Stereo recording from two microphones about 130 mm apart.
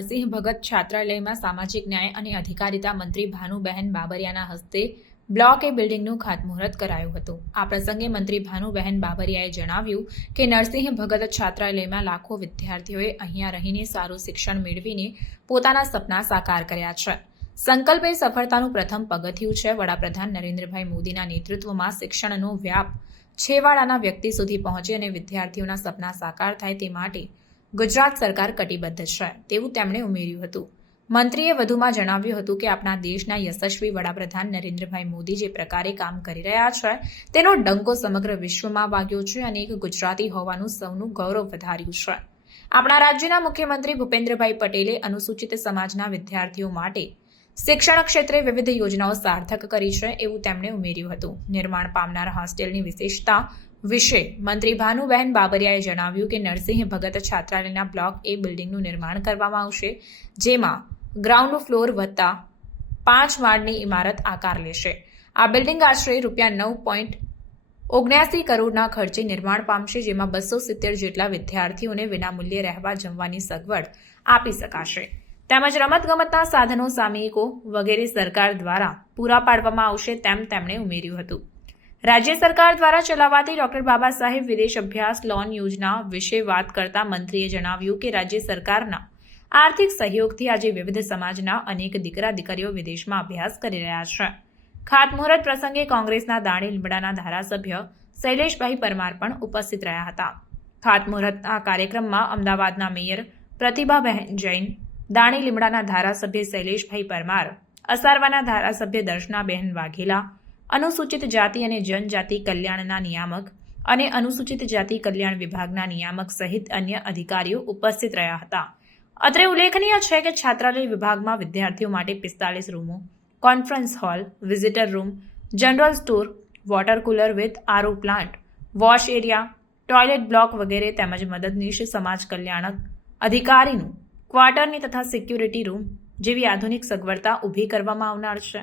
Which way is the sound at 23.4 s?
25° left (ahead or behind).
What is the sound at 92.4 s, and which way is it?
A woman's voice, 15° left (ahead or behind).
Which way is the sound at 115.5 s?
15° left (ahead or behind).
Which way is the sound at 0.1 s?
35° left (ahead or behind).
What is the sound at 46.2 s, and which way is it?
A woman's voice, 25° left (ahead or behind).